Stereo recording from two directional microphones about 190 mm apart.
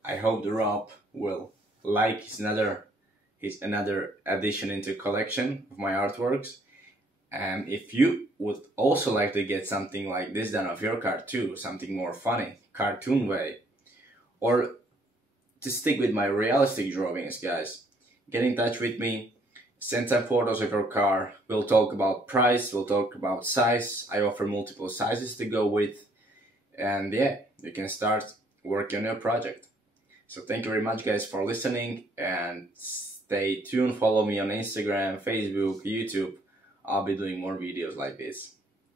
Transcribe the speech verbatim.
I hope the Rob will like his another his another addition into collection of my artworks. And if you would also like to get something like this done of your card too, something more funny, cartoon way, or to stick with my realistic drawings, guys, get in touch with me, send some photos of your car. We'll talk about price, we'll talk about size. I offer multiple sizes to go with, and yeah, you can start working on your project. So thank you very much, guys, for listening, and stay tuned. Follow me on Instagram, Facebook, YouTube. I'll be doing more videos like this.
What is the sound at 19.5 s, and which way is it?
Speech, 10° right (ahead or behind).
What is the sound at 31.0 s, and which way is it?
Speech, 10° right (ahead or behind).